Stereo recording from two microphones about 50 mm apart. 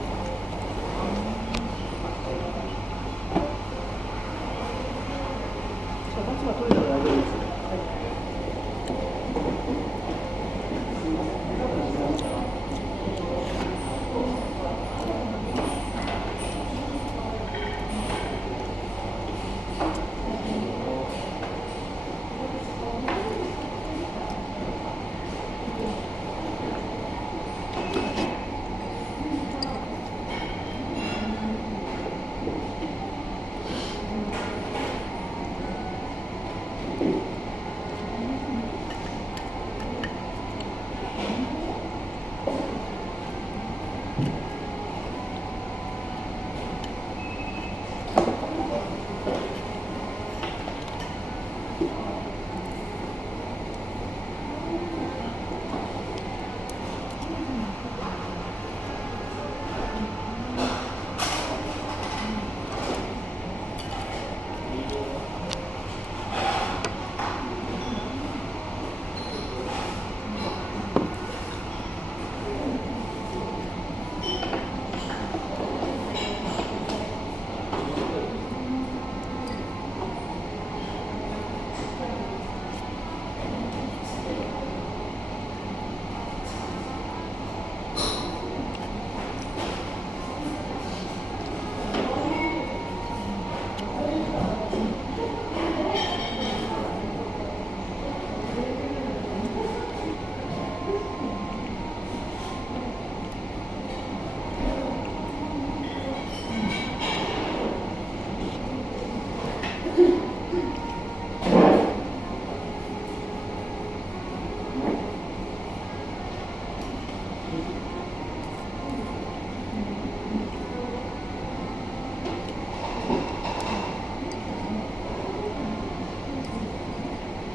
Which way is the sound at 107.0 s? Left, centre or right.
Left.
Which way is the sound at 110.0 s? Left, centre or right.
Centre.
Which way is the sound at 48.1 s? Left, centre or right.
Left.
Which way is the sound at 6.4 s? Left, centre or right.
Centre.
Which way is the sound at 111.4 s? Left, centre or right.
Left.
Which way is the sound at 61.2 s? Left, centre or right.
Left.